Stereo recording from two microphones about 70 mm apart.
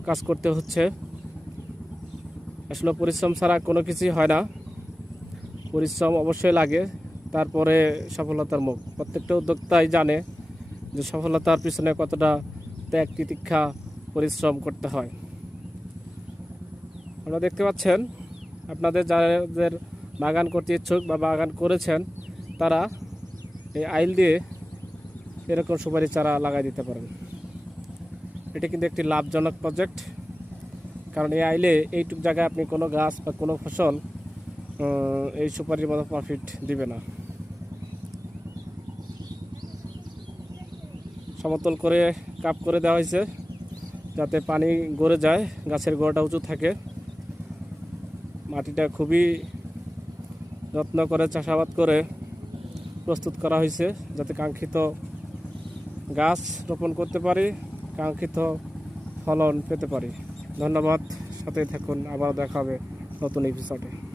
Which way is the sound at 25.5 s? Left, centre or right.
Right.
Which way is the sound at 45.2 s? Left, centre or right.
Centre.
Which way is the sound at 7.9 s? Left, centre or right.
Centre.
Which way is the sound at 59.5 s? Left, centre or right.
Centre.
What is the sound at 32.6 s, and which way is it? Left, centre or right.
Speech, right.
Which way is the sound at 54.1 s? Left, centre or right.
Centre.